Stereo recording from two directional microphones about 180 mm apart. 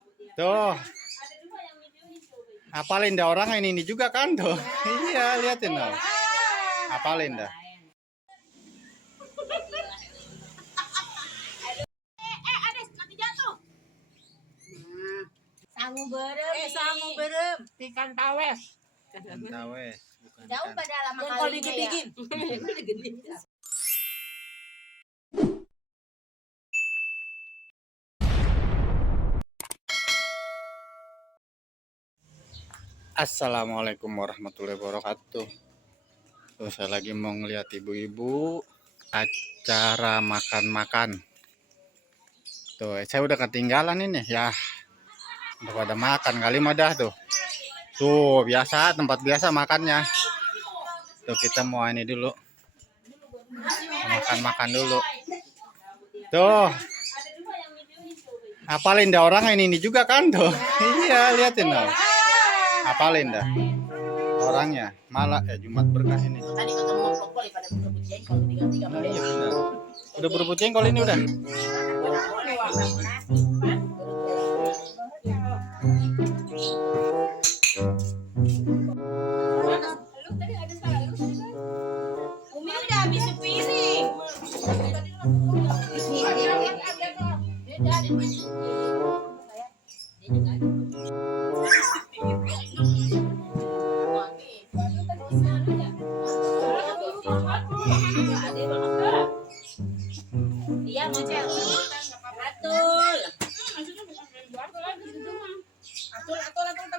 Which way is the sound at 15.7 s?
25° right (ahead or behind).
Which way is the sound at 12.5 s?
40° left (ahead or behind).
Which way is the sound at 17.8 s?
40° right (ahead or behind).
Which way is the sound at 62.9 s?
Centre (ahead or behind).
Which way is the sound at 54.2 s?
Centre (ahead or behind).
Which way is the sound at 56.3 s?
5° left (ahead or behind).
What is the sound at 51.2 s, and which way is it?
Speech, 5° left (ahead or behind).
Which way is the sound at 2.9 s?
10° left (ahead or behind).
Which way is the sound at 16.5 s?
5° right (ahead or behind).